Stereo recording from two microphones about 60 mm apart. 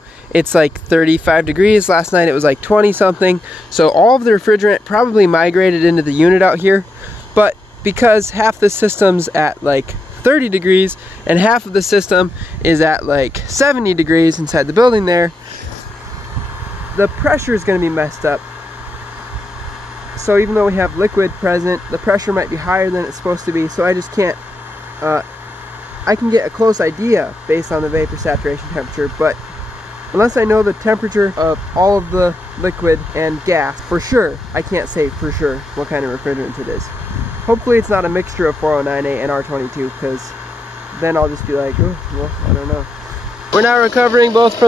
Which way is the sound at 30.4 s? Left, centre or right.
Right.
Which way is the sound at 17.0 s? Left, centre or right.
Right.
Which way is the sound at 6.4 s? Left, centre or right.
Right.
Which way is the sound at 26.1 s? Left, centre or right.
Right.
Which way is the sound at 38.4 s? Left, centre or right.
Centre.